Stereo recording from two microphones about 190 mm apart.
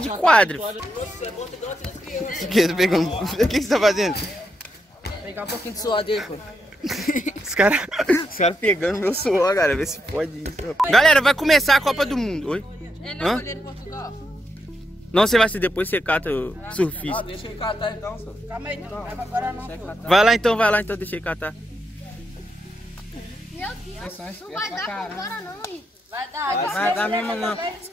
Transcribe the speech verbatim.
De quadro. O que você que você tá fazendo? Pegar um pouquinho de suor dele, pô. Os caras os cara pegando meu suor, cara. Vê se pode isso. Galera, vai começar a Copa do Mundo. Oi? Ele não é goleiro de Portugal? Não, você vai ser depois, você cata o surfista. Ah, deixa ele catar então, senhor. Calma aí, não vai agora não. Vai lá então, vai lá então, deixa ele catar. Meu Deus, não vai dar agora não, hein? Vai dar, vai dar mesmo não.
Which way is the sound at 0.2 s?
5° left (ahead or behind).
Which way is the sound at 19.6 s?
5° left (ahead or behind).